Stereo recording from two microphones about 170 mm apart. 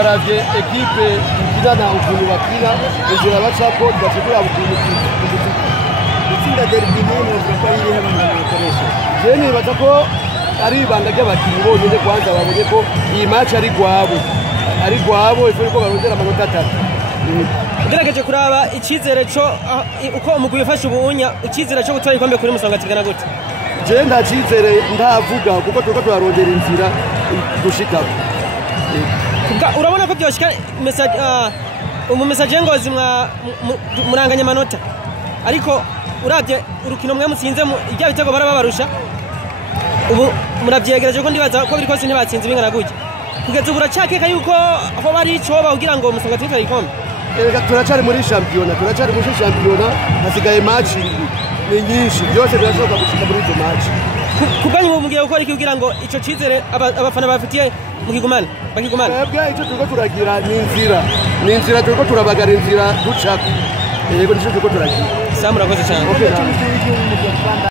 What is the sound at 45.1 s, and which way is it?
Speech, 40° right (ahead or behind).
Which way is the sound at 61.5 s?
5° right (ahead or behind).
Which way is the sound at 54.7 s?
45° right (ahead or behind).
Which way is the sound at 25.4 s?
45° right (ahead or behind).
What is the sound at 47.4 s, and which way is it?
Speech, 15° right (ahead or behind).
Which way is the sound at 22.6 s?
45° right (ahead or behind).